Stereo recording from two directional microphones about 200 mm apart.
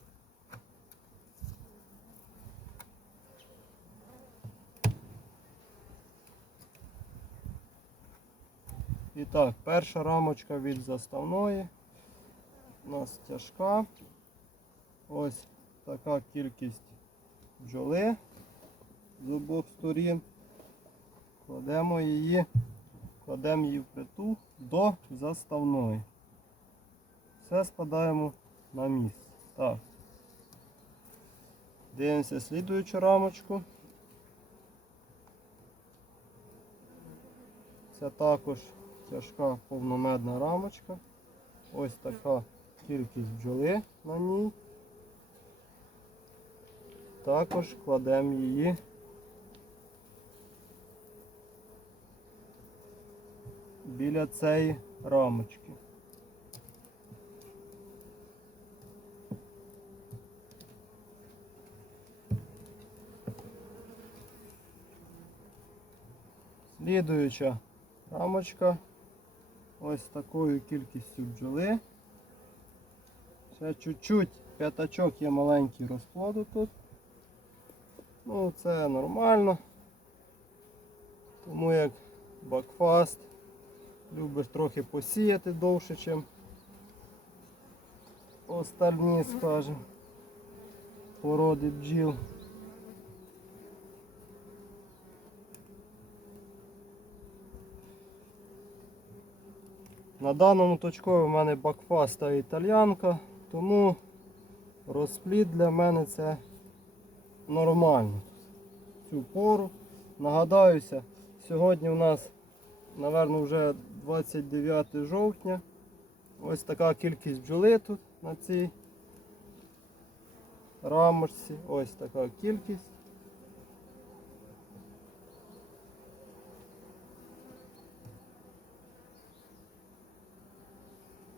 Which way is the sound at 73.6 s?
10° left (ahead or behind).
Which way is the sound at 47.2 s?
10° left (ahead or behind).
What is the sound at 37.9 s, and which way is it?
Speech, 10° left (ahead or behind).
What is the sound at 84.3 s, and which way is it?
Speech, 15° left (ahead or behind).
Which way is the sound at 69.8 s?
10° left (ahead or behind).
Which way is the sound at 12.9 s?
15° left (ahead or behind).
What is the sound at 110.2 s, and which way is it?
Speech, 10° left (ahead or behind).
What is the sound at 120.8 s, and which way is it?
Speech, 10° left (ahead or behind).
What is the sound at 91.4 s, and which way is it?
Speech, 10° left (ahead or behind).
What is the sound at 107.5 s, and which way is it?
Speech, 10° left (ahead or behind).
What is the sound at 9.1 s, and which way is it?
Speech, 10° left (ahead or behind).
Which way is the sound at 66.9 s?
10° left (ahead or behind).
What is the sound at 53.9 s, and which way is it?
Speech, 5° left (ahead or behind).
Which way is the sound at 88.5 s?
10° left (ahead or behind).